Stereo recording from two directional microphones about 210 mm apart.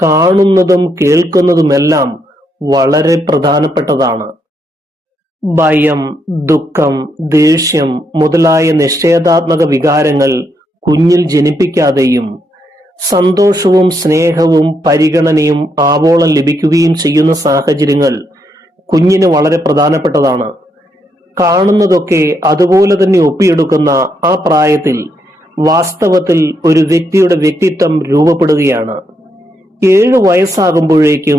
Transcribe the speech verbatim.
കാണുന്നതും കേൾക്കുന്നതുമെല്ലാം വളരെ പ്രധാനപ്പെട്ടതാണ്. ഭയം, ദുഃഖം, ദേഷ്യം മുതലായ നിഷേധാത്മക വികാരങ്ങൾ കുഞ്ഞിൽ ജനിപ്പിക്കാതെയും സന്തോഷവും സ്നേഹവും പരിഗണനയും ആവോളം ലഭിക്കുകയും ചെയ്യുന്ന സാഹചര്യങ്ങൾ കുഞ്ഞിന് വളരെ പ്രധാനപ്പെട്ടതാണ്. കാണുന്നതൊക്കെ അതുപോലെ തന്നെ ഒപ്പിയെടുക്കുന്ന ആ പ്രായത്തിൽ വാസ്തവത്തിൽ ഒരു വ്യക്തിയുടെ വ്യക്തിത്വം രൂപപ്പെടുകയാണ്. ഏഴു വയസ്സാകുമ്പോഴേക്കും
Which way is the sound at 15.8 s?
15° right (ahead or behind).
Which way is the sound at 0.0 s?
15° right (ahead or behind).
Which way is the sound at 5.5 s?
10° right (ahead or behind).